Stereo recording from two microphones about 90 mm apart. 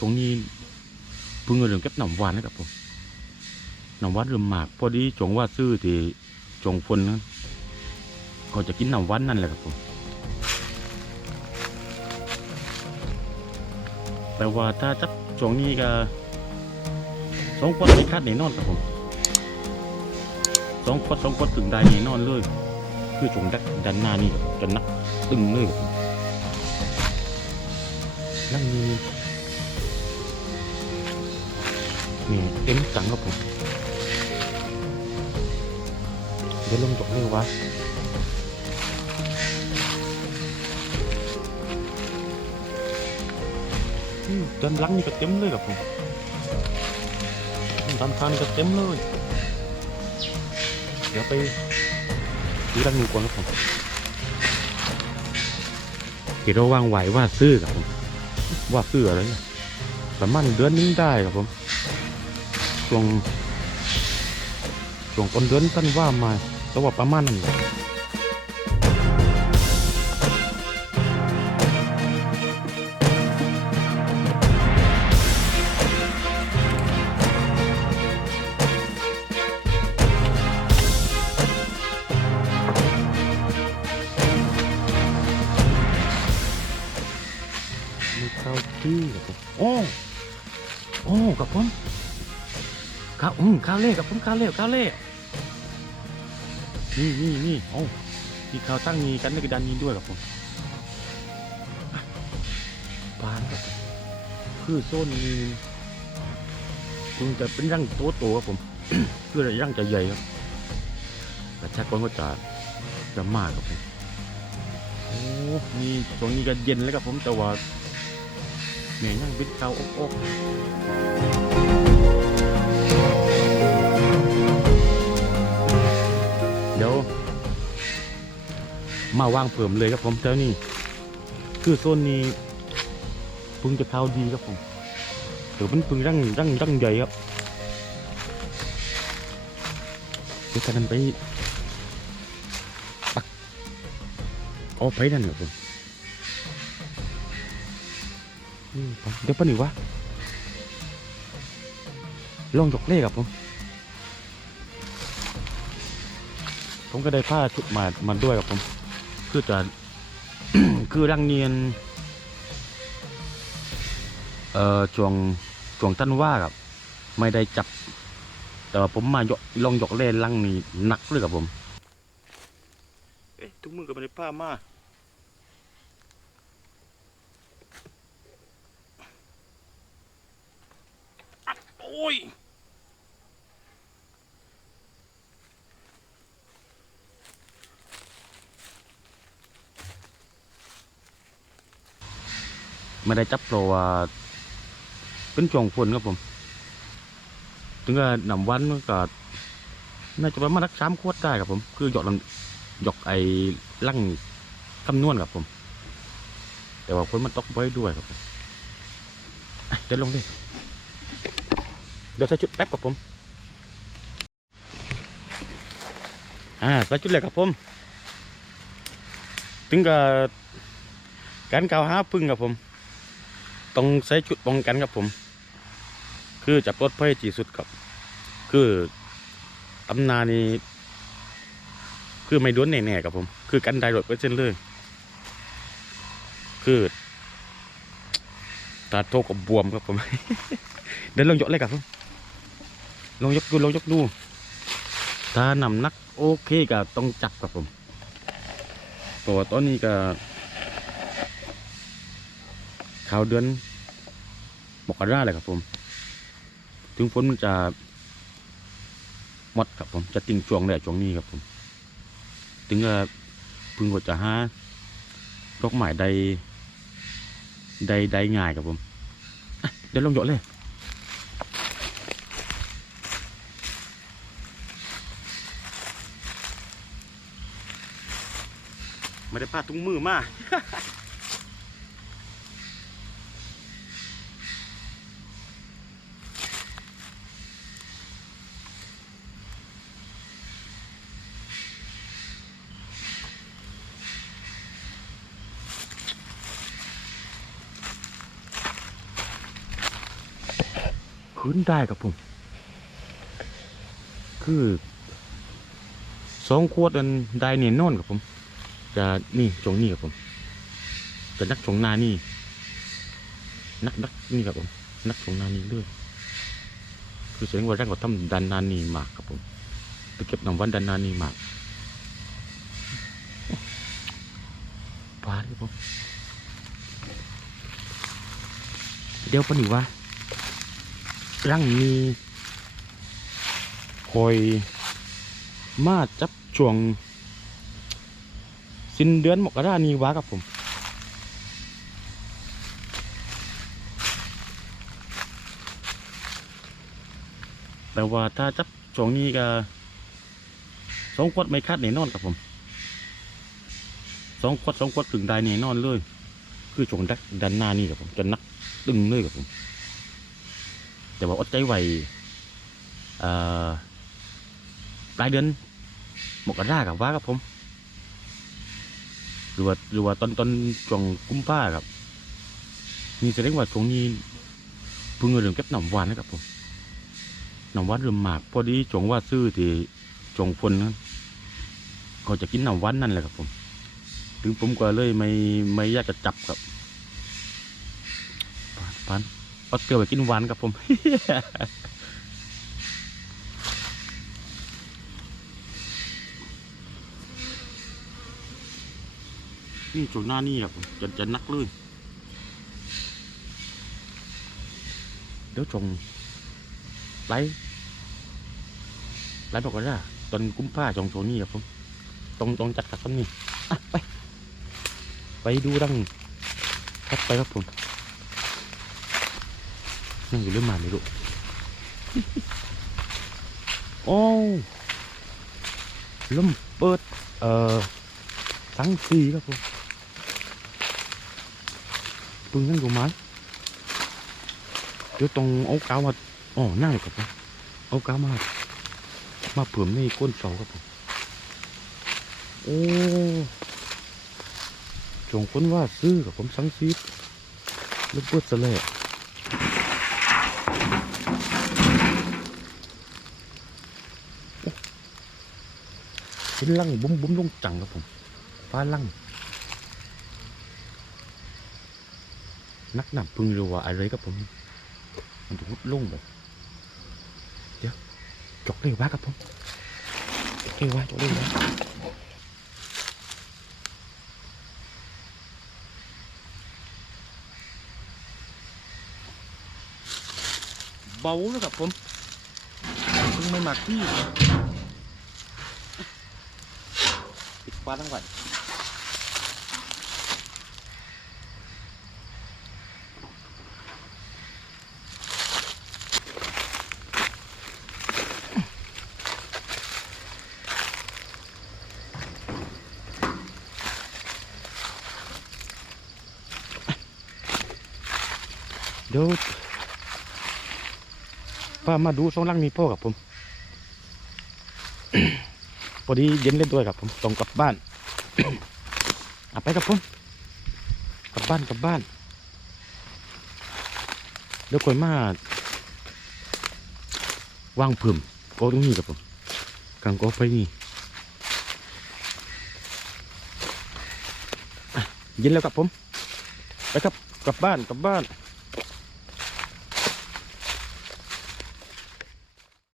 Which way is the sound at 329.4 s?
10° left (ahead or behind).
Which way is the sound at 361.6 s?
25° left (ahead or behind).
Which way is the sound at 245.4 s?
5° right (ahead or behind).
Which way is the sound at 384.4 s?
20° left (ahead or behind).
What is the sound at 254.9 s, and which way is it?
Speech, 35° left (ahead or behind).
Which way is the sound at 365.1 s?
35° left (ahead or behind).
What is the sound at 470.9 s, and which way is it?
Speech, 30° left (ahead or behind).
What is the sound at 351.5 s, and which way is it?
Speech, 30° left (ahead or behind).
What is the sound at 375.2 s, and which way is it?
Speech, 20° left (ahead or behind).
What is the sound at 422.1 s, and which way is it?
Walk, 10° left (ahead or behind).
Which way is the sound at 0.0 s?
25° left (ahead or behind).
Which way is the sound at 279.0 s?
15° left (ahead or behind).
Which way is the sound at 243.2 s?
10° left (ahead or behind).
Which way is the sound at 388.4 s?
20° left (ahead or behind).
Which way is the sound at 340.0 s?
5° right (ahead or behind).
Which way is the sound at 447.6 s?
10° left (ahead or behind).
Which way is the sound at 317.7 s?
5° left (ahead or behind).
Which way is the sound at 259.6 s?
5° left (ahead or behind).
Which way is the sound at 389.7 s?
20° left (ahead or behind).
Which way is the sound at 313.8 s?
15° left (ahead or behind).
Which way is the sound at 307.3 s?
20° left (ahead or behind).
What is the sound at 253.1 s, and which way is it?
Speech, 25° left (ahead or behind).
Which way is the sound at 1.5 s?
20° left (ahead or behind).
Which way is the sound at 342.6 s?
10° left (ahead or behind).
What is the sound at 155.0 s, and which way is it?
Music, 5° left (ahead or behind).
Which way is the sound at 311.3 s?
15° left (ahead or behind).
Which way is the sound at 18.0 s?
35° left (ahead or behind).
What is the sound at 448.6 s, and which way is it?
Crumpling, 10° left (ahead or behind).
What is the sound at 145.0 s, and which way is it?
Speech, 30° left (ahead or behind).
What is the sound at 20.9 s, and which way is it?
Speech, 30° left (ahead or behind).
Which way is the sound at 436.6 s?
5° left (ahead or behind).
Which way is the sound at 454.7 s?
40° left (ahead or behind).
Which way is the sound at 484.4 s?
25° left (ahead or behind).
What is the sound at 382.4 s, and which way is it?
Speech, 20° left (ahead or behind).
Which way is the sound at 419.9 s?
10° left (ahead or behind).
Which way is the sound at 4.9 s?
35° left (ahead or behind).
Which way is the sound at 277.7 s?
15° left (ahead or behind).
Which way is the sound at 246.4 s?
35° left (ahead or behind).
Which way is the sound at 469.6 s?
10° left (ahead or behind).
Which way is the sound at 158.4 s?
10° left (ahead or behind).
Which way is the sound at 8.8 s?
15° left (ahead or behind).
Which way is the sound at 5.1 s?
15° left (ahead or behind).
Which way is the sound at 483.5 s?
30° left (ahead or behind).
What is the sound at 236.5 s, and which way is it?
Speech, 10° left (ahead or behind).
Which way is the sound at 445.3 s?
25° left (ahead or behind).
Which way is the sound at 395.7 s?
25° left (ahead or behind).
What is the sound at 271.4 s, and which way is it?
Walk, 15° left (ahead or behind).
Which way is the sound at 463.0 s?
25° left (ahead or behind).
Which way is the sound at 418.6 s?
15° left (ahead or behind).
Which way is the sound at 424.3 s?
15° left (ahead or behind).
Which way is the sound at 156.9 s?
25° left (ahead or behind).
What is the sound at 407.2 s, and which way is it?
Speech, 15° left (ahead or behind).